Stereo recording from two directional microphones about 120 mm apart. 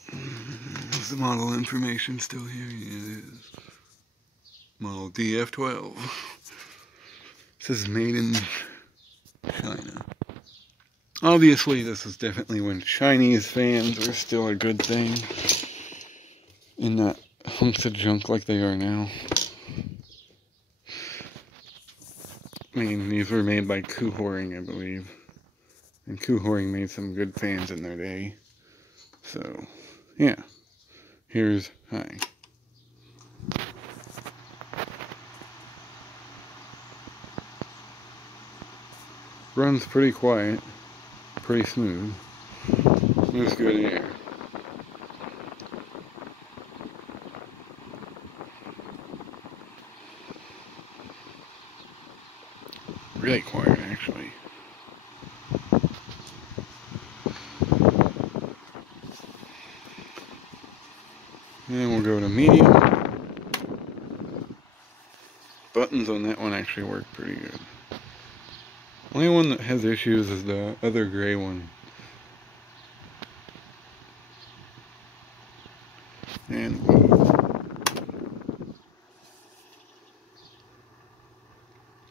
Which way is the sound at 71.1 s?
5° left (ahead or behind).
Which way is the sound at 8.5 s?
15° left (ahead or behind).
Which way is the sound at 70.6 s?
15° right (ahead or behind).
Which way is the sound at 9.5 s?
30° left (ahead or behind).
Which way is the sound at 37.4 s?
25° left (ahead or behind).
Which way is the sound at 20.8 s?
30° left (ahead or behind).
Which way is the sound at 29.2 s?
20° right (ahead or behind).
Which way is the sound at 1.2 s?
20° left (ahead or behind).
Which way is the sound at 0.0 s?
25° left (ahead or behind).